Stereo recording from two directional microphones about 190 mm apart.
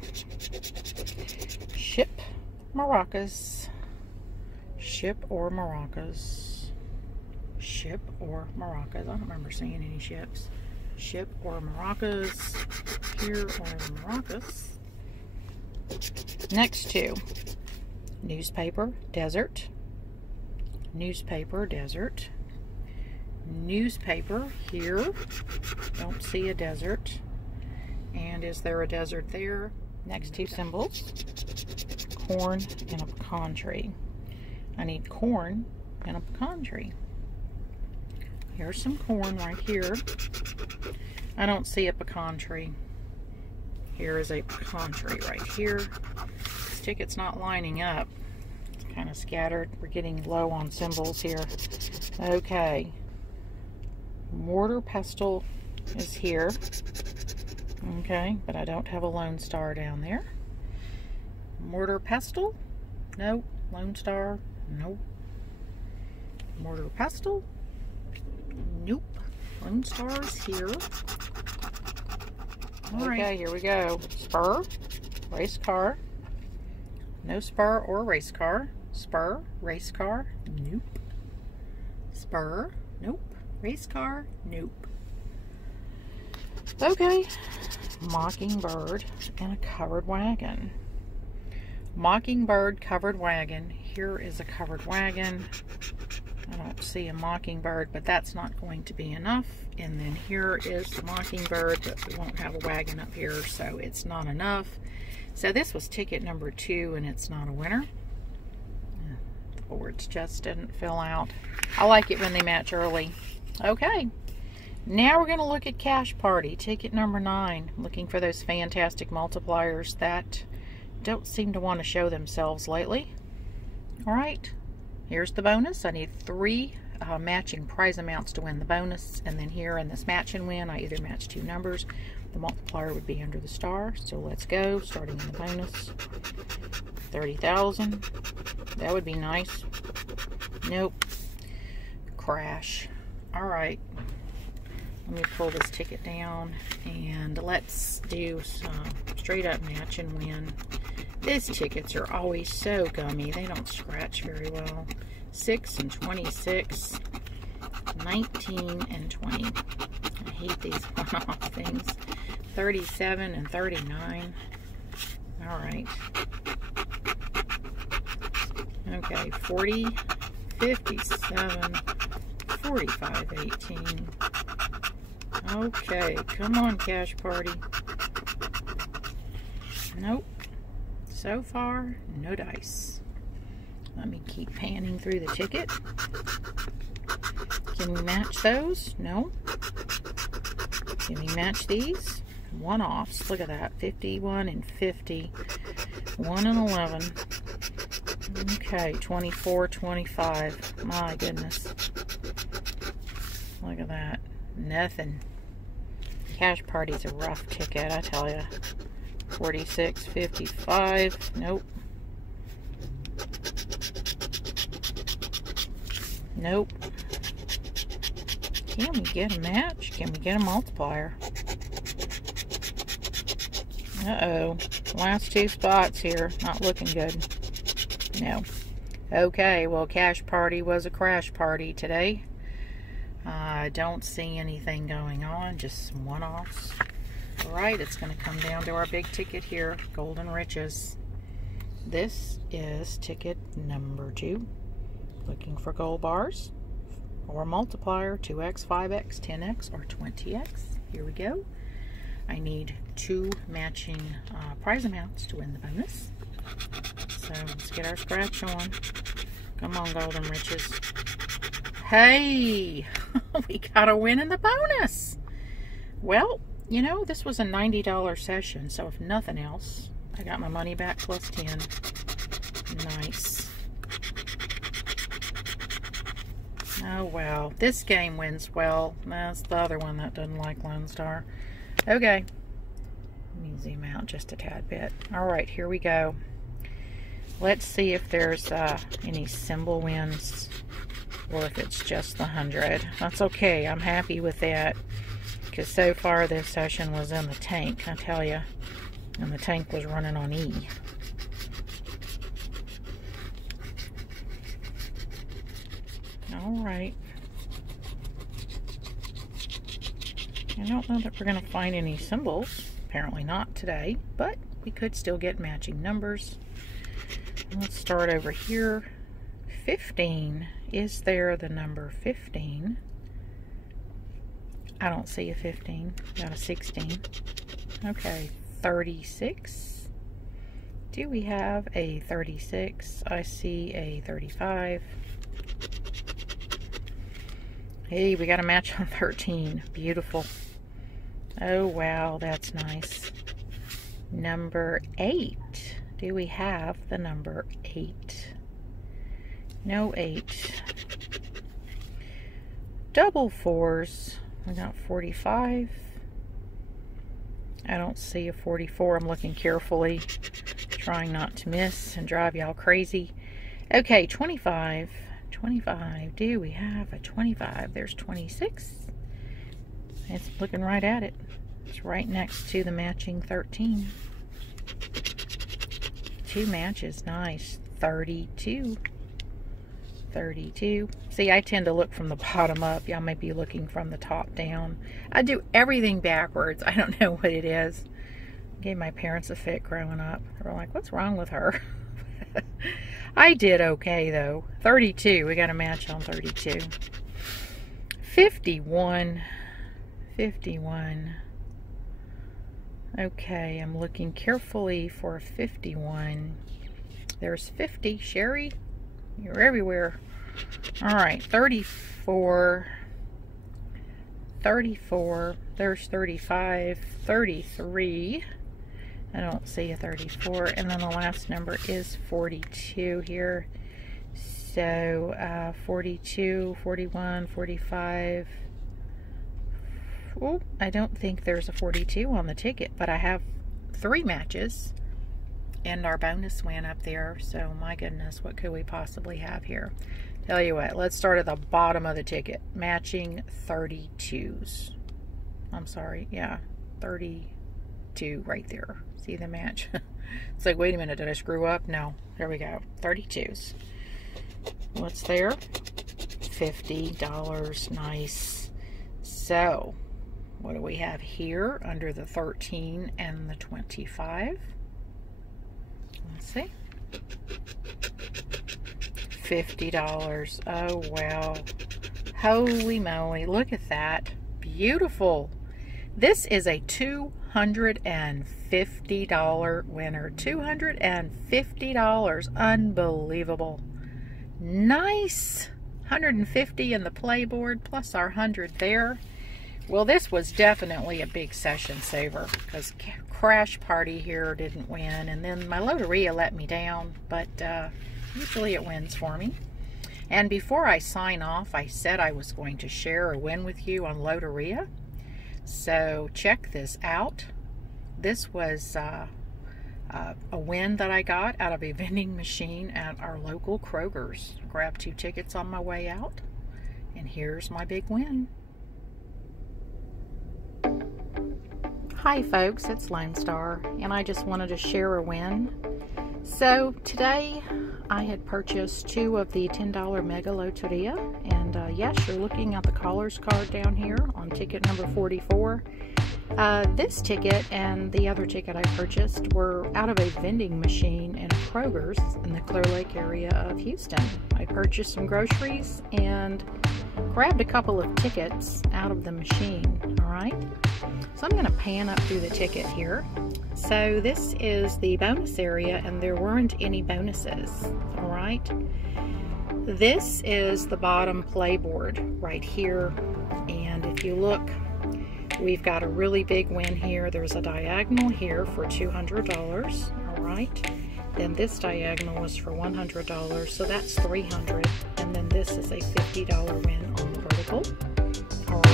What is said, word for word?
Ship maracas. Ship or maracas. Ship or maracas. I don't remember seeing any ships. Ship or maracas. Here are maracas. Next two. Newspaper, desert. Newspaper, desert. Newspaper, here. Don't see a desert. And is there a desert there? Next two symbols. Corn and a pecan tree. I need corn and a pecan tree. Here's some corn right here. I don't see a pecan tree. Here is a pecan tree right here. This ticket's not lining up. It's kind of scattered. We're getting low on symbols here. Okay. Mortar pestle is here. Okay, but I don't have a Lone Star down there. Mortar pestle? Nope. Lone Star? Nope. Mortar pestle? Nope. Lone Star is here. All right. Okay, here we go. Spur, race car. No spur or race car. Spur, race car. Nope. Spur, nope. Race car, nope. Okay. Mockingbird and a covered wagon. Mockingbird, covered wagon. Here is a covered wagon. I don't see a mockingbird, but that's not going to be enough. And then here is the mockingbird, but we won't have a wagon up here, so it's not enough. So this was ticket number two, and it's not a winner. The boards just didn't fill out. I like it when they match early. Okay. Now we're going to look at Cash Party, ticket number nine. Looking for those fantastic multipliers that don't seem to want to show themselves lately. All right, here's the bonus. I need three uh, matching prize amounts to win the bonus. And then here in this match and win, I either match two numbers. The multiplier would be under the star. So let's go, starting in the bonus. thirty thousand. That would be nice. Nope. Crash. All right. Let me pull this ticket down and let's do some straight up match and win. These tickets are always so gummy. They don't scratch very well. six and twenty-six. nineteen and twenty. I hate these one-off things. thirty-seven and thirty-nine. All right. Okay, forty, fifty-seven, forty-five, eighteen. Okay, come on, Cash Party. Nope. So far, no dice. Let me keep panning through the ticket. Can we match those? No. Can we match these? One-offs. Look at that. fifty-one and fifty. one and eleven. Okay, twenty-four, twenty-five. My goodness. Look at that. Nothing. Cash Party's a rough ticket, I tell ya. forty-six, fifty-five. Nope. Nope. Can we get a match? Can we get a multiplier? Uh-oh. Last two spots here. Not looking good. No. Okay, well, Cash Party was a crash party today. I uh, don't see anything going on. Just some one-offs. Alright, it's going to come down to our big ticket here. Golden Riches. This is ticket number two. Looking for gold bars or multiplier, two X, five X, ten X, or twenty X. Here we go. I need two matching uh, prize amounts to win the bonus. So let's get our scratch on. Come on, Golden Riches. Hey! We got a win in the bonus! Well, you know, this was a ninety dollar session, so if nothing else, I got my money back plus ten. Nice. Oh, well. This game wins well. That's the other one that doesn't like Lone Star. Okay. Let me zoom out just a tad bit. Alright, here we go. Let's see if there's uh, any symbol wins or if it's just the hundred. That's okay. I'm happy with that because so far this session was in the tank, I tell you. And the tank was running on E. Alright. I don't know that we're going to find any symbols. Apparently not today, but we could still get matching numbers. Let's start over here. fifteen. Is there the number fifteen? I don't see a fifteen. Got a sixteen. Okay, thirty-six. Do we have a thirty-six? I see a thirty-five. Hey, we got a match on thirteen. Beautiful. Oh, wow, that's nice. Number eight. Do we have the number eight? No eight. Double fours. We got forty-five. I don't see a forty-four. I'm looking carefully, trying not to miss and drive y'all crazy. Okay, twenty-five. twenty-five. Do we have a twenty-five? There's twenty-six. It's looking right at it. It's right next to the matching thirteen. Two matches. Nice. thirty-two. thirty-two. See, I tend to look from the bottom up. Y'all may be looking from the top down. I do everything backwards. I don't know what it is. I gave my parents a fit growing up. They were like, what's wrong with her? I did okay, though. thirty-two. We got a match on thirty-two. fifty-one. fifty-one. Okay, I'm looking carefully for fifty-one. There's fifty. Sherry, you're everywhere. All right, thirty-four. thirty-four. There's thirty-five. thirty-three. I don't see a thirty-four. And then the last number is forty-two here. So uh, forty-two, forty-one, forty-five. Oh, I don't think there's a forty-two on the ticket, but I have three matches and our bonus win up there. So my goodness, what could we possibly have here? Tell you what, let's start at the bottom of the ticket. Matching thirty-twos. I'm sorry, yeah, thirty-two right there. See the match? It's like, wait a minute, did I screw up? No, there we go, thirty-twos. What's there? fifty dollars, nice. So, what do we have here under the thirteen and the twenty-five? Let's see. fifty dollars. Oh, wow. Holy moly. Look at that. Beautiful. This is a two hundred fifty dollar winner. two hundred fifty dollars. Unbelievable. Nice. one hundred fifty in the playboard plus our one hundred there. Well, this was definitely a big session saver because Crash Party here didn't win, and then my Loteria let me down, but uh, usually it wins for me. And before I sign off, I said I was going to share a win with you on Loteria. So check this out. This was uh, uh, a win that I got out of a vending machine at our local Kroger's. Grabbed two tickets on my way out, and here's my big win. Hi folks, it's Lone Star, and I just wanted to share a win. So today I had purchased two of the ten dollar Mega Loteria, and uh, yes, you're looking at the caller's card down here on ticket number forty-four. Uh, this ticket and the other ticket I purchased were out of a vending machine in a Kroger's in the Clear Lake area of Houston. I purchased some groceries and grabbed a couple of tickets out of the machine, alright? So I'm going to pan up through the ticket here. So this is the bonus area, and there weren't any bonuses, alright? This is the bottom playboard right here, and if you look, we've got a really big win here. There's a diagonal here for two hundred dollars, alright? Then this diagonal was for one hundred dollars, so that's three hundred dollars, and then this is a fifty dollar win on the vertical.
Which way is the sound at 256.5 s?
10° left (ahead or behind).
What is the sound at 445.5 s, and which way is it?
Speech, centre (ahead or behind).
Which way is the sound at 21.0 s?
Centre (ahead or behind).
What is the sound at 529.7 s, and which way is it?
Speech, 5° right (ahead or behind).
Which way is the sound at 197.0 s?
15° left (ahead or behind).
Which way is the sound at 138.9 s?
5° left (ahead or behind).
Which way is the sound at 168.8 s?
5° left (ahead or behind).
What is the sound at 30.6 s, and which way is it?
Speech, 15° left (ahead or behind).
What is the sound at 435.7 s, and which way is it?
Speech, centre (ahead or behind).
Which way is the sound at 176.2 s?
15° left (ahead or behind).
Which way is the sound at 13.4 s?
20° left (ahead or behind).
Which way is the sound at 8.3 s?
5° left (ahead or behind).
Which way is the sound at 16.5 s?
5° left (ahead or behind).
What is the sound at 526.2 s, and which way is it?
A woman's voice, 10° right (ahead or behind).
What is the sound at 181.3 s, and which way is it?
Speech, centre (ahead or behind).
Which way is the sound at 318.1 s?
5° right (ahead or behind).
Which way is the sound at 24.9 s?
20° left (ahead or behind).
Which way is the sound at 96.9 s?
5° left (ahead or behind).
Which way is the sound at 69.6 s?
15° left (ahead or behind).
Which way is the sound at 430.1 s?
5° left (ahead or behind).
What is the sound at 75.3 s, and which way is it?
Rub, 15° left (ahead or behind).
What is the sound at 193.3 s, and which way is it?
Speech, centre (ahead or behind).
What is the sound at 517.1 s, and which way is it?
Speech, centre (ahead or behind).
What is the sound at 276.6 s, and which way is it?
Speech, 5° left (ahead or behind).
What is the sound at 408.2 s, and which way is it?
Speech, centre (ahead or behind).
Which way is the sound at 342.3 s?
15° left (ahead or behind).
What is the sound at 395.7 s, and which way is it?
Speech, 15° left (ahead or behind).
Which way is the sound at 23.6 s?
5° left (ahead or behind).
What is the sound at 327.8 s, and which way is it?
Speech, centre (ahead or behind).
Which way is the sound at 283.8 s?
Centre (ahead or behind).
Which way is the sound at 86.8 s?
5° left (ahead or behind).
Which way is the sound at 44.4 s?
15° left (ahead or behind).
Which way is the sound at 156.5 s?
Centre (ahead or behind).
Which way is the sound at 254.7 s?
5° right (ahead or behind).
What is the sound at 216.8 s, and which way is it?
Scratch, 15° left (ahead or behind).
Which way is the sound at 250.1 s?
15° left (ahead or behind).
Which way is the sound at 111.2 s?
15° left (ahead or behind).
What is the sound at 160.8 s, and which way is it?
Speech, 15° left (ahead or behind).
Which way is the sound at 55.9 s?
15° left (ahead or behind).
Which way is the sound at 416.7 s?
5° left (ahead or behind).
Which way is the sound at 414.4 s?
5° left (ahead or behind).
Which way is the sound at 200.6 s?
15° left (ahead or behind).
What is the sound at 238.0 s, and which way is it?
Speech, 20° left (ahead or behind).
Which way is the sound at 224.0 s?
Centre (ahead or behind).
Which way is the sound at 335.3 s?
15° left (ahead or behind).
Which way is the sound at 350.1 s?
15° left (ahead or behind).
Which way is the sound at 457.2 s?
15° left (ahead or behind).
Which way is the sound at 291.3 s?
5° left (ahead or behind).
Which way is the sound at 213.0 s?
15° left (ahead or behind).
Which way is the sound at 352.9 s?
Centre (ahead or behind).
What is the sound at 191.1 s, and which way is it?
Speech, centre (ahead or behind).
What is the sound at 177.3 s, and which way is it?
Scratch, 15° left (ahead or behind).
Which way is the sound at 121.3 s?
5° left (ahead or behind).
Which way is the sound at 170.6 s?
15° left (ahead or behind).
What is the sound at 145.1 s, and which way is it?
Speech, 10° left (ahead or behind).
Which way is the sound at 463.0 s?
Centre (ahead or behind).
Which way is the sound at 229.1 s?
Centre (ahead or behind).